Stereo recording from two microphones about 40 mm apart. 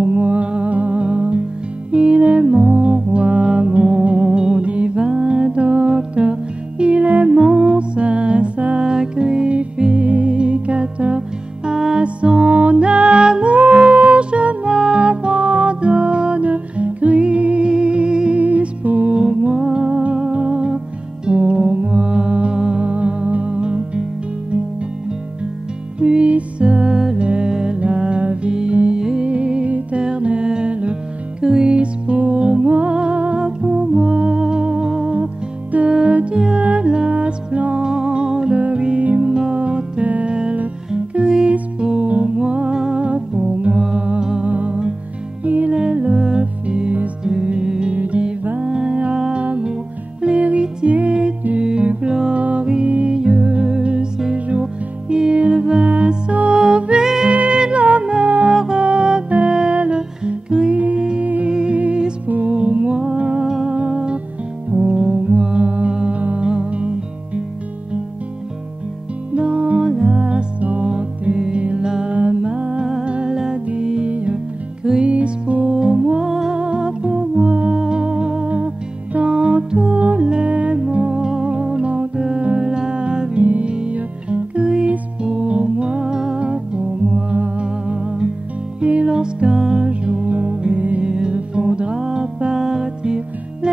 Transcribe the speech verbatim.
Moi, il est mon roi, mon divin docteur, il est mon saint sacrificateur. À son amour je m'abandonne, Christ pour moi, pour moi. Lui seul est la vie éternelle, Christ pour moi, pour moi. De Dieu la splendeur immortelle, Christ pour moi, pour moi. Il est le Fils du divin amour, l'héritier du glorieux séjour. Il vint sauver l'homme rebelle, Christ pour moi, pour moi. Dans la santé, la maladie, Christ pour moi, pour moi. Dans tous les moments de la vie, Christ pour moi, pour moi. Et lorsqu'un jour il faudra partir,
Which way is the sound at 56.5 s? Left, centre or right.
Right.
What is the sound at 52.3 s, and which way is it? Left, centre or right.
Music, right.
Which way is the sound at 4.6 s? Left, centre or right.
Right.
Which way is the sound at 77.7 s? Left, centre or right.
Right.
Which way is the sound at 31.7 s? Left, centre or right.
Right.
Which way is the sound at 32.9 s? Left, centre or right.
Right.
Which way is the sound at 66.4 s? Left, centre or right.
Centre.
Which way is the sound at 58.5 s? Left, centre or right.
Centre.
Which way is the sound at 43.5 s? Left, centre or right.
Right.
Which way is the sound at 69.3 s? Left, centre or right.
Right.